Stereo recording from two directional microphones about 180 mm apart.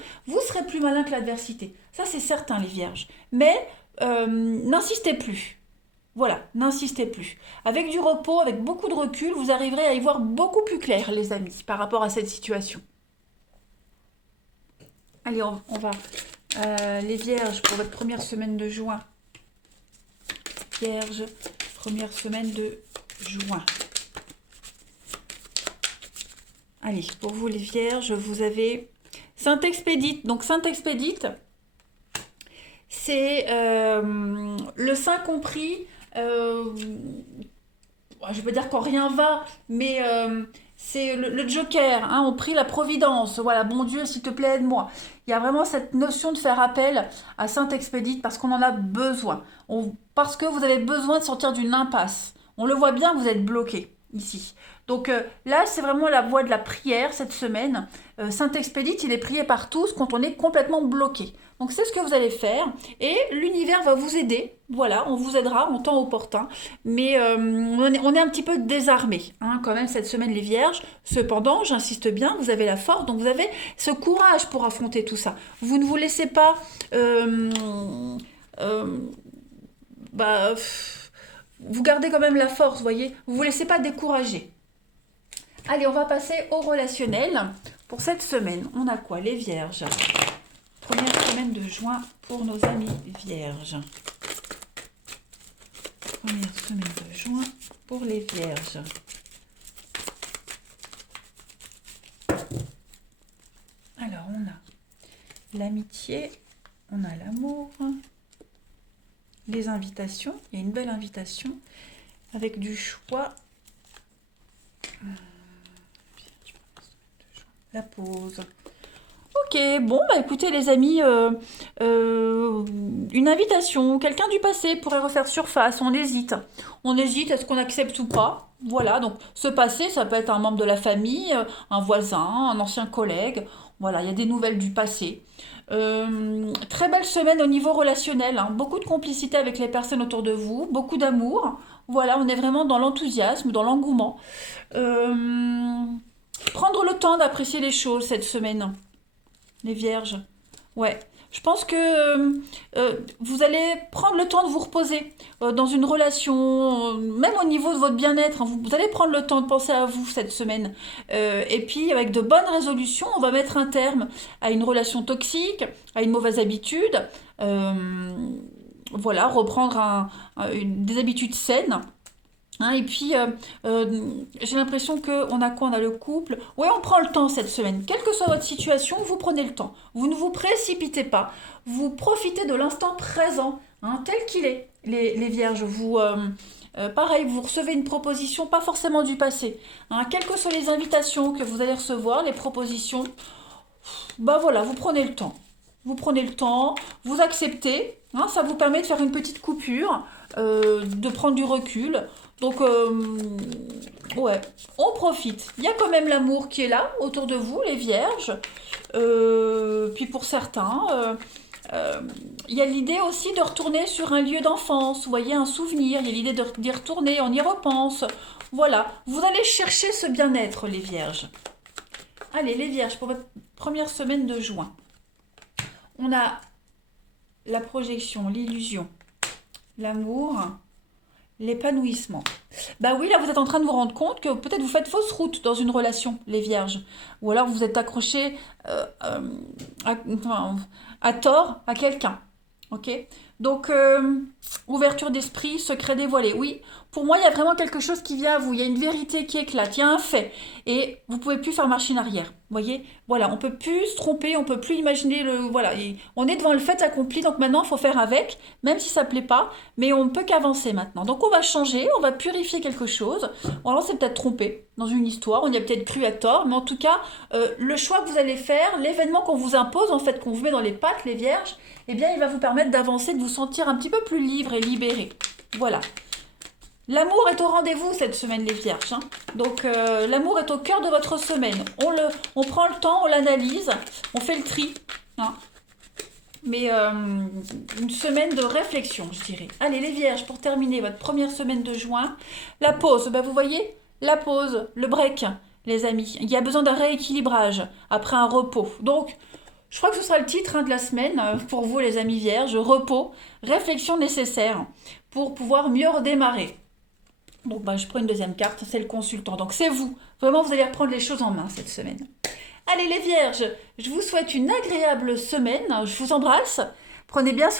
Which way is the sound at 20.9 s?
30° right (ahead or behind).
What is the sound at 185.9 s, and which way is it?
A woman's voice, 30° right (ahead or behind).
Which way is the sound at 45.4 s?
15° right (ahead or behind).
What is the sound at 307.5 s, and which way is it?
Speech, 35° right (ahead or behind).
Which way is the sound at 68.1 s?
40° right (ahead or behind).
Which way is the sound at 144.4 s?
50° right (ahead or behind).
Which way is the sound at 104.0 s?
55° right (ahead or behind).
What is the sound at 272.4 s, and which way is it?
A woman's voice, 60° right (ahead or behind).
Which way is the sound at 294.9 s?
35° right (ahead or behind).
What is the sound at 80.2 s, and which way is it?
A woman's voice, 45° right (ahead or behind).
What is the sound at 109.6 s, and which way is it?
Speech, 60° right (ahead or behind).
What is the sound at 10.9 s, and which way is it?
A woman's voice, 25° right (ahead or behind).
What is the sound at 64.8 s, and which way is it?
Speech, 30° right (ahead or behind).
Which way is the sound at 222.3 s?
40° right (ahead or behind).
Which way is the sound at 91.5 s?
40° right (ahead or behind).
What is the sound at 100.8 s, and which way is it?
Shuffling cards, 35° right (ahead or behind).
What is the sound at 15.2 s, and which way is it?
Speech, 20° right (ahead or behind).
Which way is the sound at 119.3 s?
25° right (ahead or behind).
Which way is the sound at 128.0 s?
25° right (ahead or behind).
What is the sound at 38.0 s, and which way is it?
Speech, 45° right (ahead or behind).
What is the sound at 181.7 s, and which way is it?
Speech, 45° right (ahead or behind).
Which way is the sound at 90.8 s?
30° right (ahead or behind).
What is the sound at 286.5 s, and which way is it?
A woman's voice, 35° right (ahead or behind).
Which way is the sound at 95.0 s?
35° right (ahead or behind).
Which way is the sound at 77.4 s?
25° right (ahead or behind).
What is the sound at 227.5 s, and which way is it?
Speech, 35° right (ahead or behind).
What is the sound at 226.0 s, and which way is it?
A woman's voice, 45° right (ahead or behind).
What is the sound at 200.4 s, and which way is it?
A woman's voice, 25° right (ahead or behind).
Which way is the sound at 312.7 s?
40° right (ahead or behind).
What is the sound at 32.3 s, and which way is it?
Speech, 45° right (ahead or behind).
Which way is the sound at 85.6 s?
60° right (ahead or behind).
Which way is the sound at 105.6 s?
60° right (ahead or behind).